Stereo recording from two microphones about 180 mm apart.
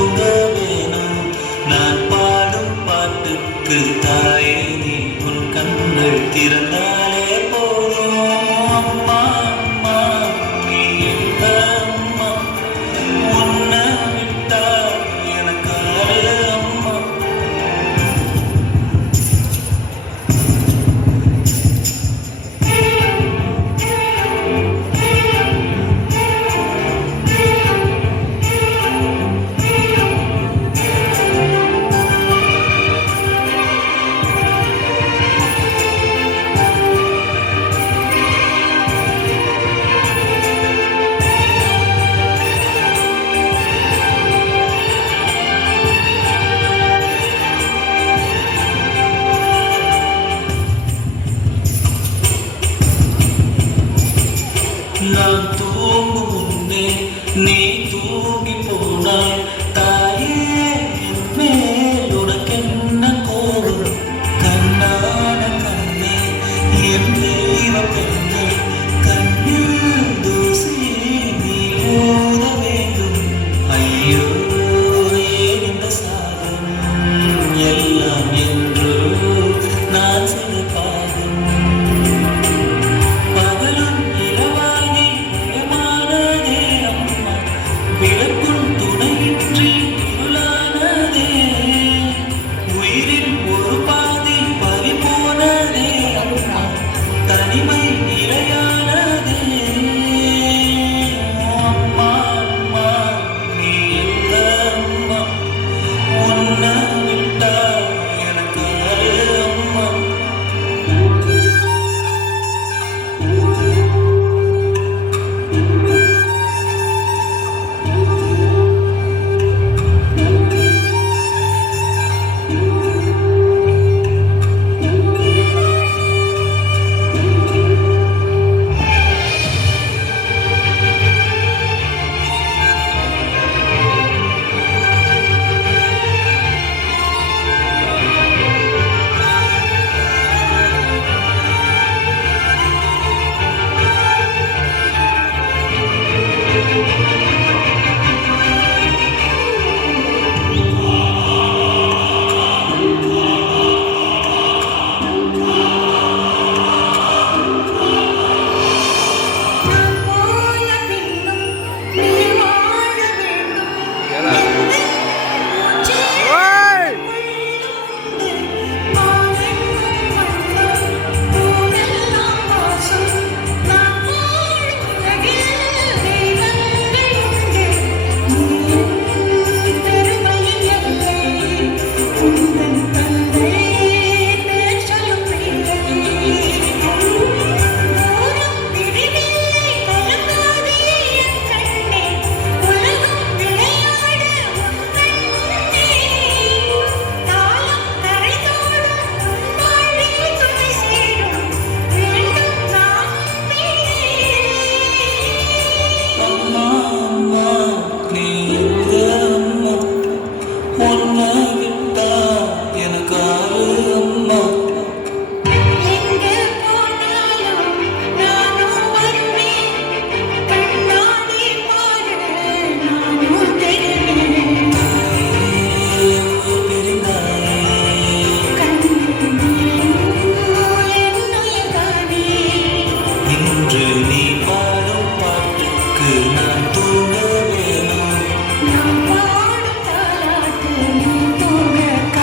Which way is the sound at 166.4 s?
15° right (ahead or behind).